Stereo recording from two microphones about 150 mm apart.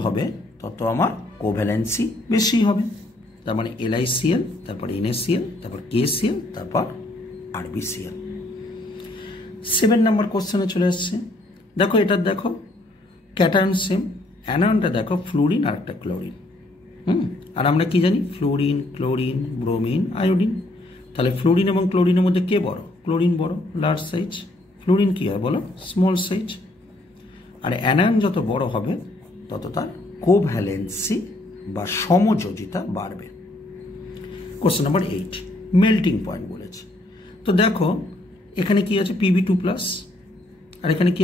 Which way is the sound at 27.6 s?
30° left (ahead or behind).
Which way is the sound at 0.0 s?
25° left (ahead or behind).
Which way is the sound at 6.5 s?
25° left (ahead or behind).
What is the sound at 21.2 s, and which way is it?
Speech, 40° left (ahead or behind).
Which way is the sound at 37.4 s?
35° left (ahead or behind).